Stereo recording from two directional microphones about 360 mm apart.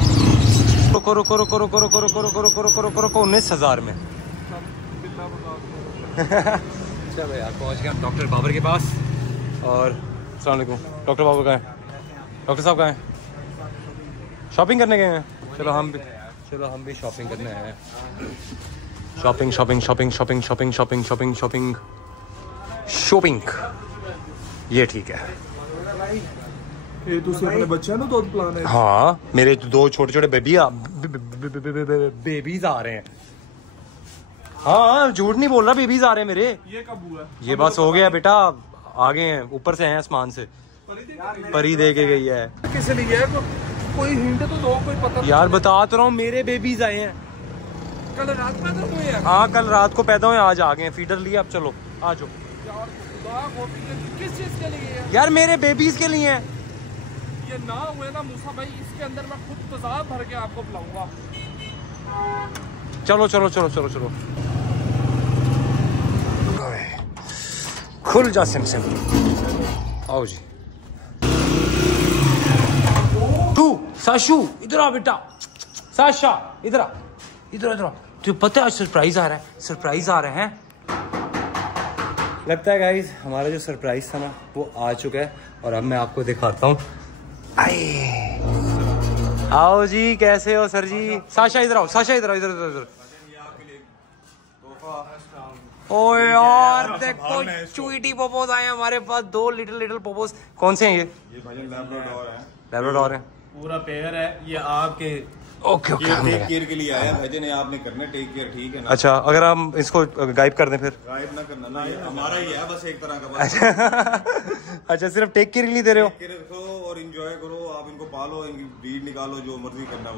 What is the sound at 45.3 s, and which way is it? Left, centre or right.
Speech, centre.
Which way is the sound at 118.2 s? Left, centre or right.
Centre.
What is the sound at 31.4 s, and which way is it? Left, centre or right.
A man's voice, centre.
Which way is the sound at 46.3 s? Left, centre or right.
Centre.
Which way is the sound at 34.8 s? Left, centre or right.
Left.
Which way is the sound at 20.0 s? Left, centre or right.
Centre.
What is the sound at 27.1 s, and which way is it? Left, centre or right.
A man's voice, centre.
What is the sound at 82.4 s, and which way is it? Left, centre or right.
Speech, centre.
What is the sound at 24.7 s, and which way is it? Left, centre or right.
A man's voice, centre.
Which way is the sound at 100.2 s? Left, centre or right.
Centre.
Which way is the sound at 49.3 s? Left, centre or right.
Centre.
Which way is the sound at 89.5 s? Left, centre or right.
Centre.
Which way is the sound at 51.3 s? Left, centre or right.
Left.